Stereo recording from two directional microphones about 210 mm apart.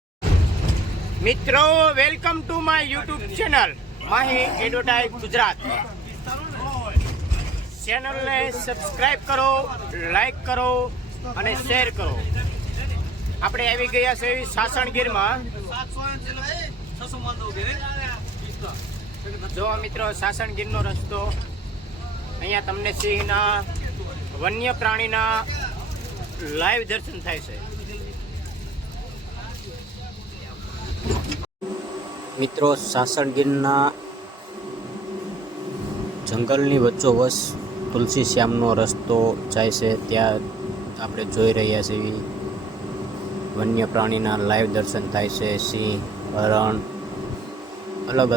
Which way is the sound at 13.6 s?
5° left (ahead or behind).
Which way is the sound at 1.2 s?
Centre (ahead or behind).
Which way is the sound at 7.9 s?
5° left (ahead or behind).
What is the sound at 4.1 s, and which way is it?
Speech, 5° left (ahead or behind).